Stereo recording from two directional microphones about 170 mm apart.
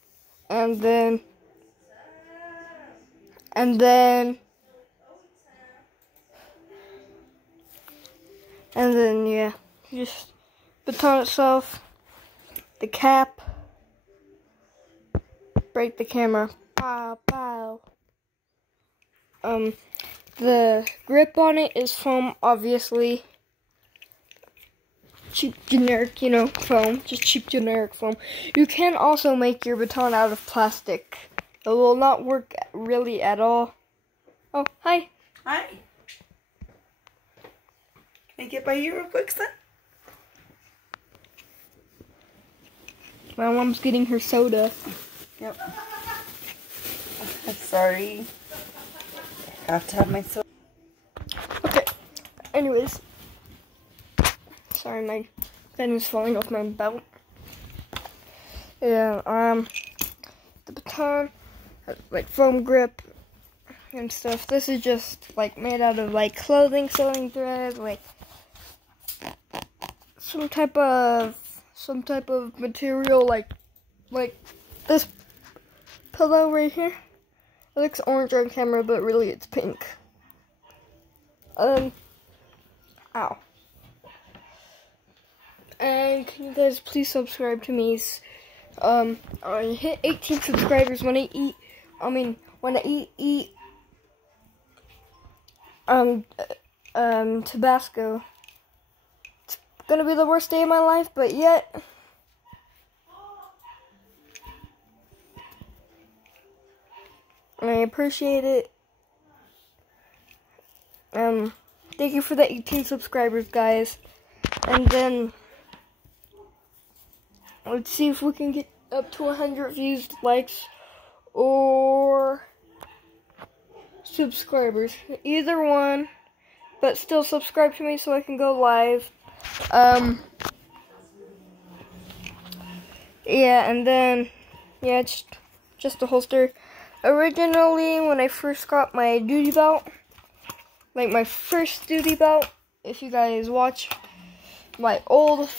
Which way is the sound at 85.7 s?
75° left (ahead or behind).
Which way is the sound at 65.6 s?
25° left (ahead or behind).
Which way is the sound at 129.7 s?
10° right (ahead or behind).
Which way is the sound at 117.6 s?
5° left (ahead or behind).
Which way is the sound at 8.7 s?
10° right (ahead or behind).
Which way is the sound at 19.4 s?
5° right (ahead or behind).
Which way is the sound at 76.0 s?
20° left (ahead or behind).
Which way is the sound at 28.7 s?
10° right (ahead or behind).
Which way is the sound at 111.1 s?
10° left (ahead or behind).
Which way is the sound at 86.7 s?
5° left (ahead or behind).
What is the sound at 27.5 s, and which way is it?
Speech, 20° right (ahead or behind).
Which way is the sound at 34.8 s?
5° right (ahead or behind).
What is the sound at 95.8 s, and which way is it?
Speech, 20° left (ahead or behind).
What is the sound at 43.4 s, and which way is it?
Speech, 10° right (ahead or behind).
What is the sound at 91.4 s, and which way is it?
Speech, 15° left (ahead or behind).